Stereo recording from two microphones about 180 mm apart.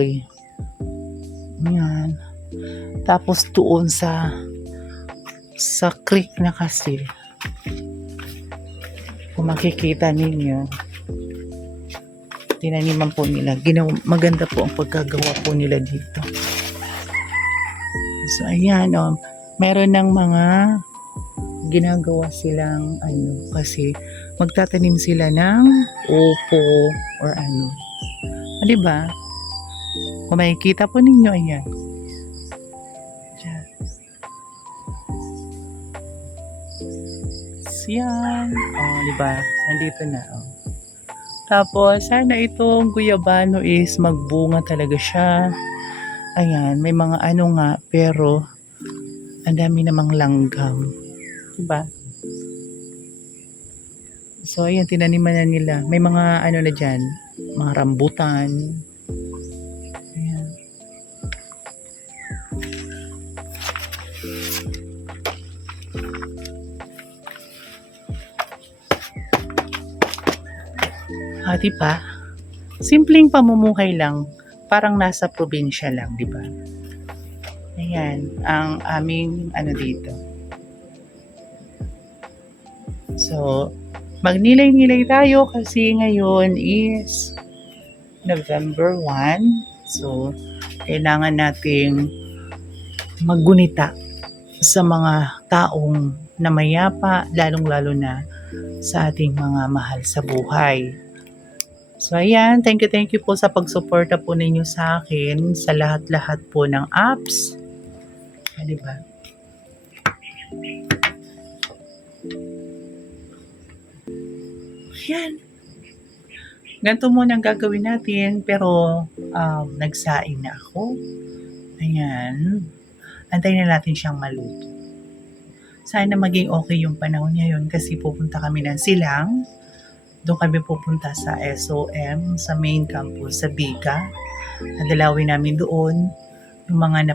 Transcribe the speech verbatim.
Ayan. Tapos doon sa sa creek na kasi, kung makikita ninyo, tinaniman po nila. Ginawa, maganda po ang pagkagawa po nila dito. So ayan, oh, meron ng mga ginagawa silang ano, kasi magtatanim sila ng upo or ano. Ah, diba? Kung makikita po ninyo, ayan. Diyan. So, yan. Oh, diba? Nandito na, oh. Tapos, sana itong guyabano is magbunga talaga siya. Ayan, may mga ano nga, pero ang dami namang langgam. Diba? So, ayan, tinaniman na nila. May mga ano na dyan, mga rambutan. Ayan. Ah, diba? Simpleng pamumuhay lang. Parang nasa probinsya lang, diba? Ayan, ang aming ano dito. So, magnilay-nilay tayo kasi ngayon is November first. So, kailangan nating maggunita sa mga taong namayapa, lalong-lalo na sa ating mga mahal sa buhay. So, ayan. Thank you, thank you po sa pagsuporta po ninyo sa akin sa lahat-lahat po ng apps. Ah, diba? Ayan. Ganito muna ang gagawin natin, pero um, nagsaing na ako. Ayan. Antayin na natin siyang maluto. Sana maging okay yung panahon ngayon kasi pupunta kami ng Silang. Doon kami pupunta sa S O M, sa main campus, sa Biga. Nadalawin namin doon yung mga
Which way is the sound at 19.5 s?
35° left (ahead or behind).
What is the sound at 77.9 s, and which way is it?
Speech, centre (ahead or behind).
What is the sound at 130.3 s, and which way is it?
Speech, centre (ahead or behind).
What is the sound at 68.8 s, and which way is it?
Music, 20° left (ahead or behind).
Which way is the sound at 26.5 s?
85° left.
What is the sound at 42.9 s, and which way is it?
Music, 50° left (ahead or behind).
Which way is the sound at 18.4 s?
5° left (ahead or behind).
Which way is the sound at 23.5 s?
70° left (ahead or behind).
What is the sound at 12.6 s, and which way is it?
Speech, 5° right (ahead or behind).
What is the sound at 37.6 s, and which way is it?
Crowing, 5° left (ahead or behind).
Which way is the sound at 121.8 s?
Centre (ahead or behind).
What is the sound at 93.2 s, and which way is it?
Speech, 5° right (ahead or behind).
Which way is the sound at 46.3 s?
35° left (ahead or behind).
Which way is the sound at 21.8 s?
65° left (ahead or behind).